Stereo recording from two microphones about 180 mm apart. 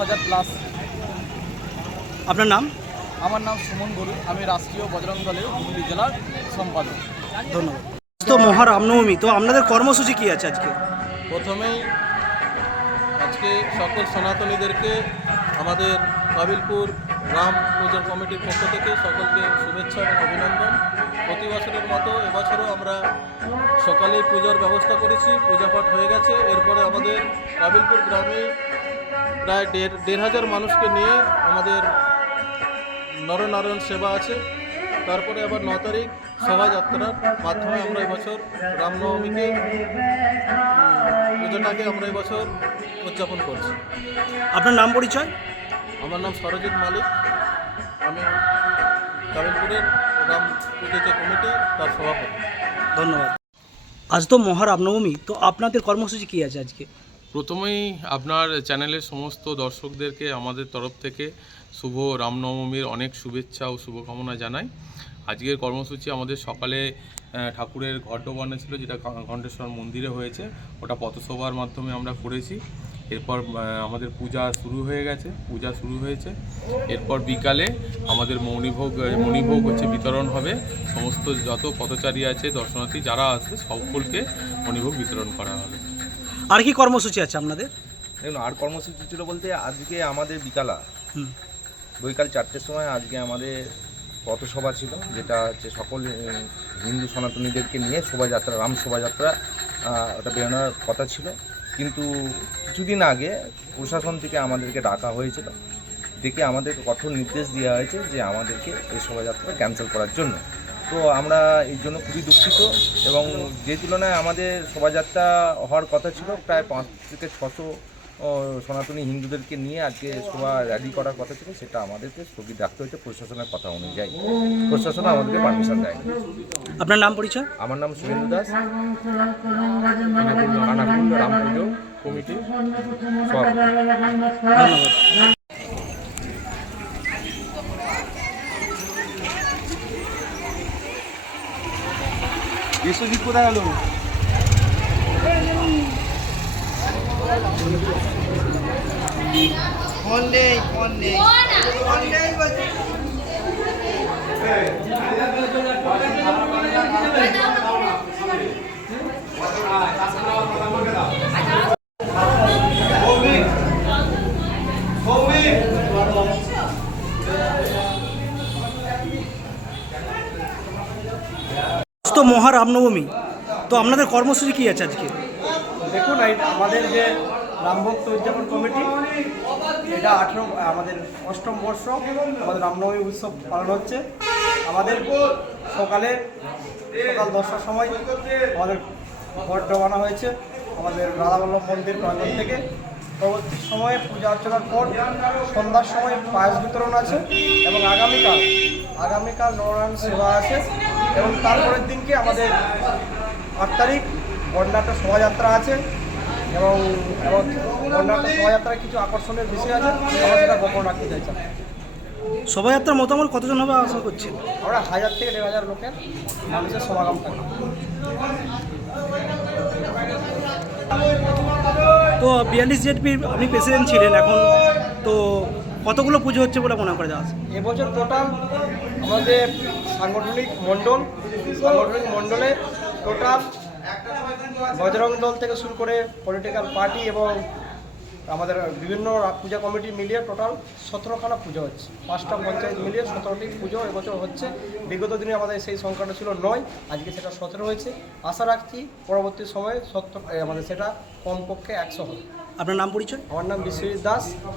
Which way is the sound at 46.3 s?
Centre (ahead or behind).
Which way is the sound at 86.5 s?
5° right (ahead or behind).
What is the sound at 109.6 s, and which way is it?
Speech, 10° left (ahead or behind).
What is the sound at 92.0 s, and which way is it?
Speech, 5° left (ahead or behind).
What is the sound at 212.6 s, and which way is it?
A man's voice, centre (ahead or behind).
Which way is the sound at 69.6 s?
10° left (ahead or behind).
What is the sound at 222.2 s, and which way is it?
A man's voice, centre (ahead or behind).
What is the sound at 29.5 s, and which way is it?
A man's voice, 5° left (ahead or behind).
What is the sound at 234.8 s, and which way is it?
A man's voice, centre (ahead or behind).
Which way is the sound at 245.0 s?
5° left (ahead or behind).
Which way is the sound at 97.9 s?
5° left (ahead or behind).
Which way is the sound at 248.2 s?
Centre (ahead or behind).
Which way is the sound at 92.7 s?
10° left (ahead or behind).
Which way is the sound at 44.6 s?
Centre (ahead or behind).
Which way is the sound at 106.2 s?
10° left (ahead or behind).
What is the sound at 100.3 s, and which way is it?
Speech, 5° left (ahead or behind).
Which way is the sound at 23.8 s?
5° left (ahead or behind).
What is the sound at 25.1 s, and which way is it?
Speech, 10° left (ahead or behind).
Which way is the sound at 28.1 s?
5° left (ahead or behind).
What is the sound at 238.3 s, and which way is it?
A man's voice, 5° left (ahead or behind).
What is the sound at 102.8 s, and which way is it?
Speech, 10° left (ahead or behind).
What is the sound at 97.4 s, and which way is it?
Speech, 65° left (ahead or behind).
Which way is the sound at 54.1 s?
5° left (ahead or behind).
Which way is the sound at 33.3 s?
5° left (ahead or behind).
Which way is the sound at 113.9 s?
15° left (ahead or behind).